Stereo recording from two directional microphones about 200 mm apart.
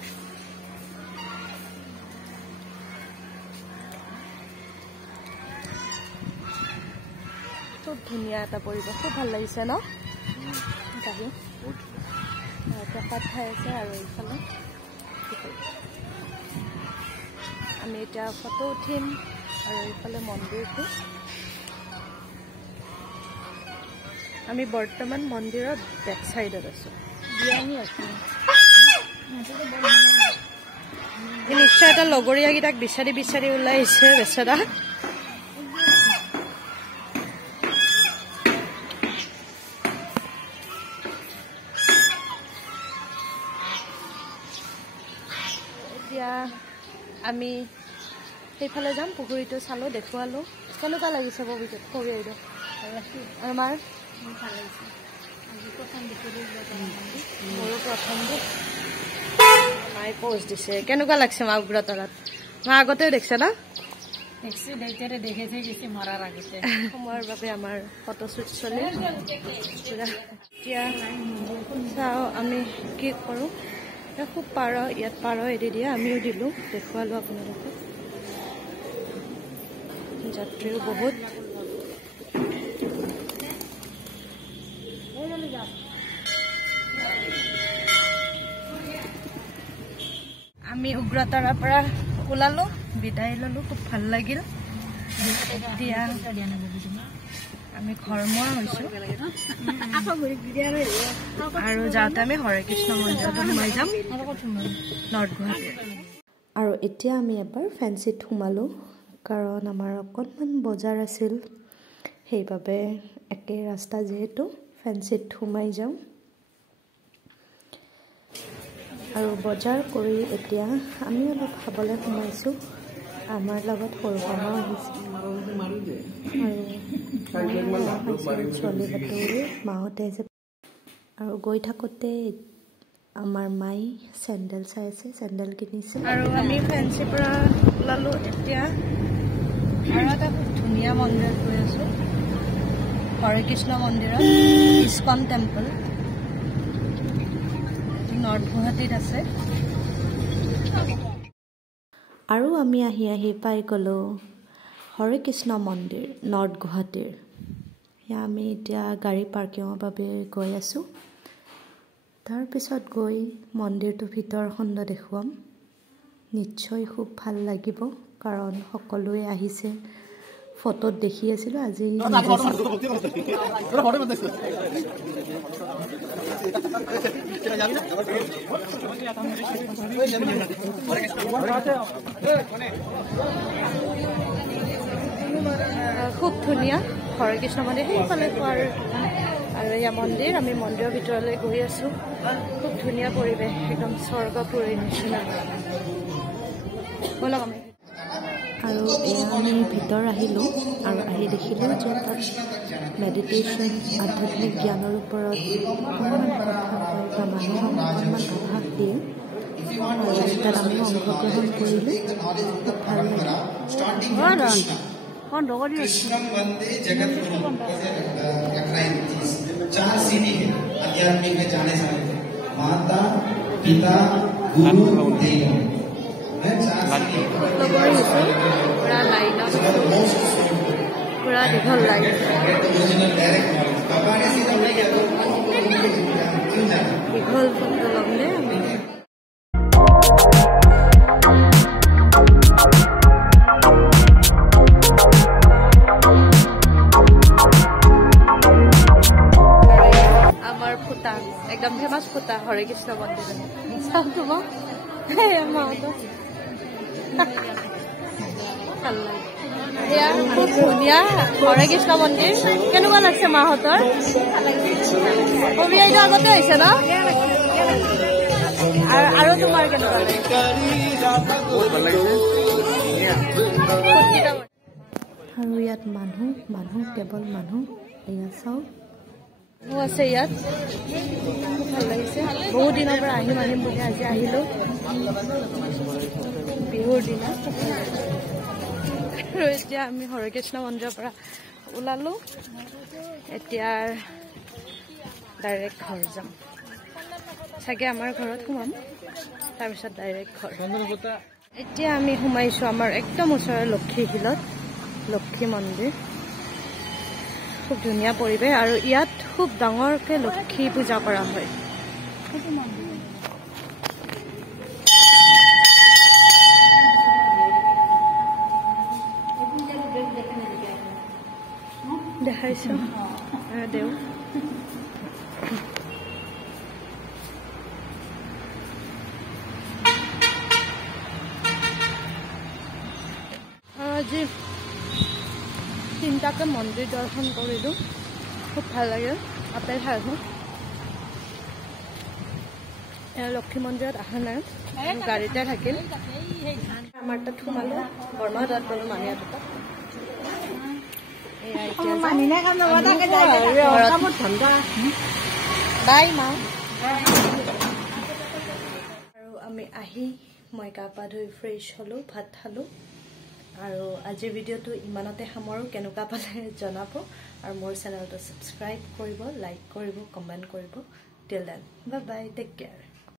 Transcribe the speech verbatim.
খুব ধুনীয়া এটা পৰিৱেশ, খুব ভাল লাগিছে ন আহি। প্ৰসাদ খাই আছে আৰু এইফালে আমি এতিয়া ফটো উঠিম আৰু এইফালে মন্দিৰটো। আমি বৰ্তমান মন্দিৰৰ বেক চাইডত আছো, বিয়াহি আছো। নিশ্চয় এটা লগৰীয়াকেইটাক বিচাৰি বিচাৰি ওলাই আহিছে বেচেৰা। এতিয়া আমি সেইফালে যাম, পুখুৰীটো চালো, দেখুৱালো। কেনেকুৱা লাগিছে পুখুৰীটো আমাৰ? ভাল লাগিছে, মোৰো প্ৰথম মায়ে পোষ্ট দিছে। কেনেকুৱা লাগছে মা উগ্ৰতৰাত? মা আগতেও দেখছে না? সময়ৰ বাবে আমাৰ ফটোশ্বুট চলি। এতিয়া চাওঁ আমি কি কৰোঁ। খুব পাৰ ইয়াত পাৰ এৰি দিয়ে, আমিও দিলোঁ, দেখুৱালোঁ আপোনালোকক। যাত্ৰীও বহুত। আমি উগ্ৰতৰাৰ পৰা ওলালো, বিদায় ললো, খুব ভাল লাগিল। এতিয়া আমি ঘৰমুৱা হৈছো আৰু যাওঁতে আমি হৰে কৃষ্ণ মন্দিৰত সোমাই যাম নৰ্থ গুৱাহাটীত। আৰু এতিয়া আমি এবাৰ ফেঞ্চিত সোমালো, কাৰণ আমাৰ অকণমান বজাৰ আছিল, সেইবাবে একে ৰাস্তা যিহেতু ফেঞ্চিত সোমাই যাওঁ। আৰু বজাৰ কৰি এতিয়া আমি অলপ খাবলৈ সোমাইছোঁ। আমাৰ লগত সৰু মামাও আহিছে আৰু ছোৱালীহঁতৰো মাহঁতে আহিছে। আৰু গৈ থাকোঁতে আমাৰ মায়ে চেণ্ডেল চাই আছে, চেণ্ডেল কিনিছে। আৰু আমি ফেঞ্চিৰ পৰা ওলালোঁ এতিয়া আৰু এটা খুব ধুনীয়া মন্দিৰত গৈ আছোঁ, হৰে কৃষ্ণ মন্দিৰত, ইস্কন টেম্পল, নৰ্থ গুৱাহাটীত আছে। আৰু আমি আহি আহি পাই গ'লোঁ হৰে কৃষ্ণ মন্দিৰ নৰ্থ গুৱাহাটীৰ। সেয়া আমি এতিয়া গাড়ী পাৰ্কিঙৰ বাবে গৈ আছোঁ। তাৰপিছত গৈ মন্দিৰটোৰ ভিতৰখণ্ড দেখুৱাম। নিশ্চয় খুব ভাল লাগিব, কাৰণ সকলোৱে আহিছে। ফটোত দেখি আছিলোঁ, আজি খুব ধুনীয়া হৰে কৃষ্ণ মন্দিৰ সেইফালে পোৱাৰ। আৰু এয়া মন্দিৰ, আমি মন্দিৰৰ ভিতৰলৈ গৈ আছোঁ। খুব ধুনীয়া পৰিৱেশ, একদম স্বৰ্গপুৰীৰ নিচিনা। ব'লক আমি আৰু এয়া আমি ভিতৰ আহিলোঁ আৰু আহি দেখিলোঁ যে তাত মেডিটেশ্যন আধ্যাত্মিক জ্ঞানৰ ওপৰত অকণমান কথা কয় বা মানুহক অকণমান আভাস দিয়ে আৰু তাত আমি অংশগ্ৰহণ কৰিলোঁ। খুব ভাল লাগিল। कृष्णम वंदे जगद्गुरुम चार सीढ़ी है आध्यात्मिक में जाने सारे माता पिता गुरु देव है चार पूरा लाइन पूरा दीघल लाइन दीघल फोटो लगे एकदम फेमस फुटा हरे कृष्ण मंदिर खूब धुनिया हरे कृष्ण मंदिर केनेकुवा लागছে माहतर अभियाइটো আগতে হৈছে না আৰু তোমাৰ কেনেকুৱা আৰু ইয়াত মানুহ মানুহ কেৱল মানুহ এয়া চাও আছে ইয়াত ভাল লাগিছে বহু দিনৰ পৰা আহিম আহিম বুলি আজি আহিলো বিহুৰ দিনা আৰু এতিয়া আমি হৰে কৃষ্ণ মন্দিৰৰ পৰা ওলালো এতিয়া ডাইৰেক্ট ঘৰ যাম চাগে আমাৰ ঘৰত সোমাম তাৰপিছত ডাইৰেক্ট ঘৰ এতিয়া আমি সোমাইছো আমাৰ একদম ওচৰৰ লক্ষী হিলত লক্ষী মন্দিৰ খুব ধুনীয়া পৰিৱেশ আৰু ইয়াত খুব ডাঙৰকে লক্ষী পূজা কৰা হয় দেখাইছো দেও আজি তিনটাকে মন্দিৰ দৰ্শন কৰিলো খুব ভাল লাগিল আটাই ভাল হ'ল লক্ষী মন্দিৰত অহা নাই গাড়ীতে থাকিল আমাৰ তাত সোমালো বৰমাহত গলো মানিয়া তাত আৰু আমি আহি মই গা পা ধুই ফ্ৰেছ হলো ভাত খালো আৰু আজিৰ ভিডিঅ'টো ইমানতে সামৰো কেনেকুৱা পালে জনাব আৰু মোৰ চেনেলটো সাবস্ক্ৰাইব কৰিব লাইক কৰিব কমেন্ট কৰিব till then bye bye take care.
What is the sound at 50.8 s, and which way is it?
A woman's voice, 20° right (ahead or behind).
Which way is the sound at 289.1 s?
Centre (ahead or behind).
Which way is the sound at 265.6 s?
10° right (ahead or behind).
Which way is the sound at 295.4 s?
Centre (ahead or behind).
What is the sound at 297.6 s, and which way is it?
A woman's voice, centre (ahead or behind).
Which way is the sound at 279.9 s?
5° left (ahead or behind).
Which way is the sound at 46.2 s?
10° right (ahead or behind).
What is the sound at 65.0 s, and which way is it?
A woman's voice, 10° left (ahead or behind).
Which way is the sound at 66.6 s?
5° right (ahead or behind).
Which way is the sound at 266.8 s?
40° right (ahead or behind).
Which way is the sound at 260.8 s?
Centre (ahead or behind).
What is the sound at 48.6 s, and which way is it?
A woman's voice, centre (ahead or behind).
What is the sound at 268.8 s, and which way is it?
Speech, 10° right (ahead or behind).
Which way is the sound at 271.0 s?
15° right (ahead or behind).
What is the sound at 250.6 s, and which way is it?
Music, 5° right (ahead or behind).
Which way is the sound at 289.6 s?
Centre (ahead or behind).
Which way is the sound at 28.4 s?
Centre (ahead or behind).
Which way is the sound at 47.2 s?
5° right (ahead or behind).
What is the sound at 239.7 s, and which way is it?
Music, centre (ahead or behind).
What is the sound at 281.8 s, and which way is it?
A woman's voice, centre (ahead or behind).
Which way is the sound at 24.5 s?
Centre (ahead or behind).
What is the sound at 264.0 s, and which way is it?
Speech, 30° right (ahead or behind).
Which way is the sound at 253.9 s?
20° right (ahead or behind).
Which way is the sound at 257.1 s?
15° right (ahead or behind).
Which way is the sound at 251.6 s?
5° right (ahead or behind).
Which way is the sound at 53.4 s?
15° right (ahead or behind).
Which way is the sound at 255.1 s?
15° right (ahead or behind).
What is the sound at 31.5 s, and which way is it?
Speech, centre (ahead or behind).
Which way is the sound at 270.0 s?
Centre (ahead or behind).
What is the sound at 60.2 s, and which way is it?
A woman's voice, centre (ahead or behind).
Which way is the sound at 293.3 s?
Centre (ahead or behind).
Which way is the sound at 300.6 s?
60° left (ahead or behind).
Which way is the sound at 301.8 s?
5° left (ahead or behind).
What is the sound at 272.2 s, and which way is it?
Music, 20° right (ahead or behind).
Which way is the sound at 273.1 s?
40° right (ahead or behind).